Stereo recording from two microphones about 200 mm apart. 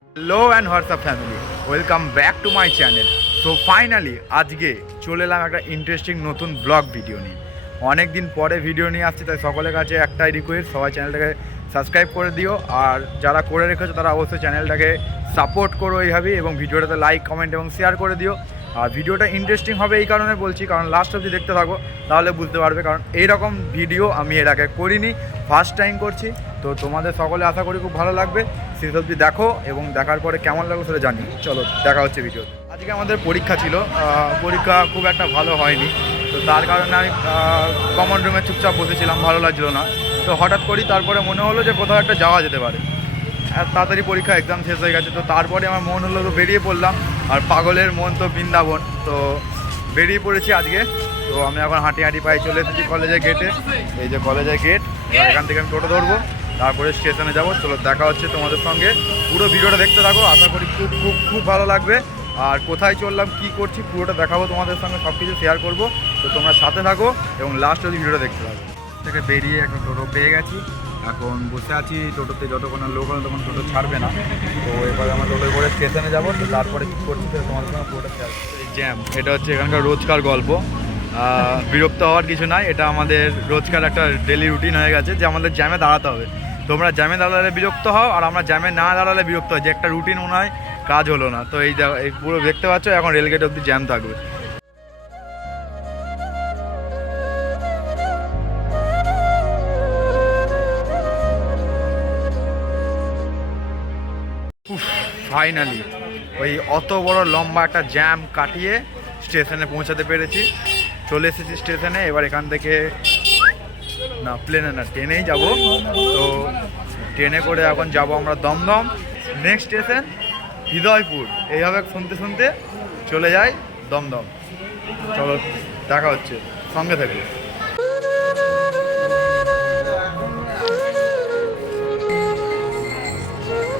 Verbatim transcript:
Hello and WhatsApp family, welcome back to my channel. So finally আজকে চলে এলাম একটা ইন্টারেস্টিং নতুন ব্লগ ভিডিও নিয়ে। অনেক দিন পরে ভিডিও নিয়ে আসছি, তাই সকলের কাছে একটাই রিকোয়েস্ট, সবাই চ্যানেলটাকে সাবস্ক্রাইব করে দিও, আর যারা করে রেখেছো তারা অবশ্যই চ্যানেলটাকে সাপোর্ট করো এইভাবেই, এবং ভিডিওটাতে লাইক কমেন্ট এবং শেয়ার করে দিও। আর ভিডিওটা ইন্টারেস্টিং হবে এই কারণে বলছি, কারণ লাস্ট অবধি দেখতে থাকো, তাহলে বুঝতে পারবে। কারণ এইরকম ভিডিও আমি এর আগে করিনি, ফার্স্ট টাইম করছি। তো তোমাদের সকলে আশা করি খুব ভালো লাগবে। শেষ অবধি দেখো এবং দেখার পরে কেমন লাগবে সেটা জানিও। চলো দেখা হচ্ছে ভিডিওতে। আজকে আমাদের পরীক্ষা ছিল, পরীক্ষা খুব একটা ভালো হয়নি, তো তার কারণে আমি কমন রুমে চুপচাপ বসেছিলাম, ভালো লাগছিল না। তো হঠাৎ করি তারপরে মনে হলো যে কোথাও একটা যাওয়া যেতে পারে। তাড়াতাড়ি পরীক্ষা এক্সাম শেষ হয়ে গেছে, তো তারপরে আমার মন হলো তো বেরিয়ে পড়লাম। আর পাগলের মন তো বৃন্দাবন, তো বেরিয়ে পড়েছি আজকে। তো আমি এখন হাঁটি হাঁটি পায়ে চলে এসেছি কলেজের গেটে। এই যে কলেজের গেট, এখান থেকে আমি টোটো ধরবো, তারপরে স্টেশনে যাবো। চলো দেখা হচ্ছে তোমাদের সঙ্গে, পুরো ভিডিওটা দেখতে থাকো, আশা করি খুব খুব খুব ভালো লাগবে। আর কোথায় চললাম, কি করছি, পুরোটা দেখাবো তোমাদের সঙ্গে, সব কিছু শেয়ার করবো। তো তোমরা সাথে থাকো এবং লাস্ট অবধি ভিডিওটা দেখতে থাকো। থেকে বেরিয়ে এখন টোটো পেয়ে গেছি, এখন বসে আছি টোটোতে। যতক্ষণ লোক হলে তখন টোটো ছাড়বে না, তো এবার আমরা টোটো করে স্টেশনে যাবো। তো তারপরে কী করছি তোমাদের সঙ্গে পুরোটা শেয়ার। এই জ্যাম, এটা হচ্ছে এখানকার রোজকার গল্প, বিরক্ত হওয়ার কিছু নাই। এটা আমাদের রোজকার একটা ডেলি রুটিন হয়ে গেছে যে আমাদের জ্যামে দাঁড়াতে হবে। তোমরা জ্যামে দাঁড়ালে বিরক্ত হও, আর আমরা জ্যামে না দাঁড়ালে বিরক্ত হয়, যে একটা রুটিন মনে হয় কাজ হলো না। তো এই এই পুরো দেখতে পাচ্ছ, এখন রেলগেট অবধি জ্যাম থাকবে। ফাইনালি ওই অত বড় লম্বা একটা জ্যাম কাটিয়ে স্টেশনে পৌঁছাতে পেরেছি। চলে এসেছি স্টেশনে। এবার এখান থেকে না প্লেনে না ট্রেনেই যাব। তো ট্রেনে করে এখন যাব আমরা দমদম। নেক্সট স্টেশন হৃদয়পুর, এইভাবে শুনতে শুনতে চলে যাই দমদম। চলো দেখা হচ্ছে, সঙ্গে থাকবে।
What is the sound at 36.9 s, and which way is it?
Speech, 10° right (ahead or behind).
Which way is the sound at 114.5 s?
10° right (ahead or behind).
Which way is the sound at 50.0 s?
5° right (ahead or behind).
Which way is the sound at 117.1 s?
10° right (ahead or behind).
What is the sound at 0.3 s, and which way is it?
A man's voice, 5° right (ahead or behind).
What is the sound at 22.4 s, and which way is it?
Speech, 10° right (ahead or behind).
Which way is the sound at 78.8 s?
10° right (ahead or behind).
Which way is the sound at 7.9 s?
10° right (ahead or behind).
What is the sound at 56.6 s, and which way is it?
Speech, 10° right (ahead or behind).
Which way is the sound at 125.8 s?
5° right (ahead or behind).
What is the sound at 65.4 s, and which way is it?
Speech, 5° right (ahead or behind).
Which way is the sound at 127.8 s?
Centre (ahead or behind).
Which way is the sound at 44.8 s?
10° right (ahead or behind).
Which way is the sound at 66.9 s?
10° right (ahead or behind).